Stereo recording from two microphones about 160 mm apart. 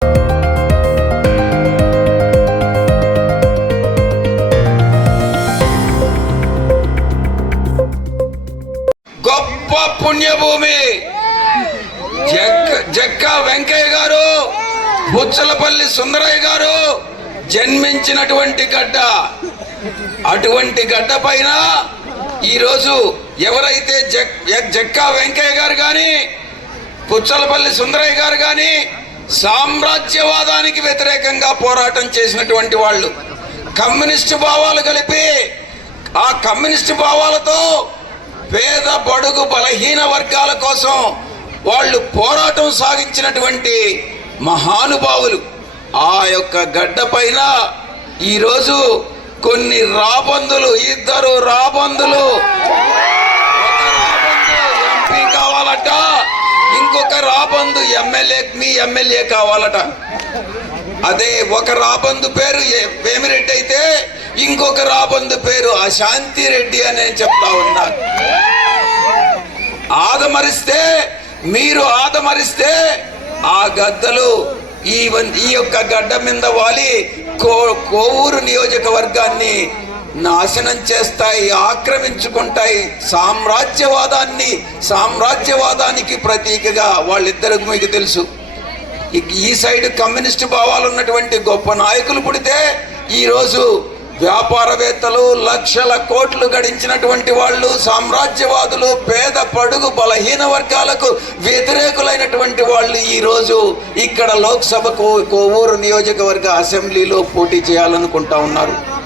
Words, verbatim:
గొప్ప పుణ్యభూమి జక్కా వెంకయ్య గారు, బుచ్చలపల్లి సుందరయ్య గారు జన్మించినటువంటి గడ్డ. అటువంటి గడ్డ పైన ఈరోజు ఎవరైతే జక్కా వెంకయ్య గారు కానీ, బుచ్చలపల్లి సుందరయ్య గారు కానీ సామ్రాజ్యవాదానికి వ్యతిరేకంగా పోరాటం చేసినటువంటి వాళ్ళు, కమ్యూనిస్టు భావాలు కలిపి ఆ కమ్యూనిస్టు భావాలతో పేద బడుగు బలహీన వర్గాల కోసం వాళ్ళు పోరాటం సాగించినటువంటి మహానుభావులు. ఆ యొక్క గడ్డ పైన ఈరోజు కొన్ని రాబందులు, ఇద్దరు రాబందులు, ఒక రాబందు ఎంపీ కావాలట, ఇంకొక రాబందు ఎమ్మెల్యే మీ ఎమ్మెల్యే కావాలట. అదే ఒక రాబందు పేరు వేమిరెడ్డి అయితే ఇంకొక రాబందు పేరు అశాంతి రెడ్డి అని చెప్తా ఉన్నారు. ఆదమరిస్తే మీరు ఆదమరిస్తే ఆ గద్దలు ఈ ఈ యొక్క గడ్డ మీద వాలి కో కోవూరు నియోజకవర్గాన్ని నాశనం చేస్తాయి, ఆక్రమించుకుంటాయి. సామ్రాజ్యవాదాన్ని సామ్రాజ్యవాదానికి ప్రతీకగా వాళ్ళిద్దరికి మీకు తెలుసు. ఈ సైడ్ కమ్యూనిస్టు భావాలు ఉన్నటువంటి గొప్ప నాయకులు పుడితే ఈరోజు వ్యాపారవేత్తలు, లక్షల కోట్లు గడించినటువంటి వాళ్ళు, సామ్రాజ్యవాదులు, పేద పడుగు బలహీన వర్గాలకు వ్యతిరేకులైనటువంటి వాళ్ళు ఈరోజు ఇక్కడ లోక్సభ కోవూరు నియోజకవర్గ అసెంబ్లీలో పోటీ చేయాలనుకుంటా ఉన్నారు.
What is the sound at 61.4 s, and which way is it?
A man's voice, 35° left (ahead or behind).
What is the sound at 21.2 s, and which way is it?
A man's voice, 35° left (ahead or behind).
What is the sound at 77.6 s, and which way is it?
A man's voice, 35° left (ahead or behind).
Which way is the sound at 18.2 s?
35° left (ahead or behind).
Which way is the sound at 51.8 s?
35° left (ahead or behind).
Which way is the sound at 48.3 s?
35° left (ahead or behind).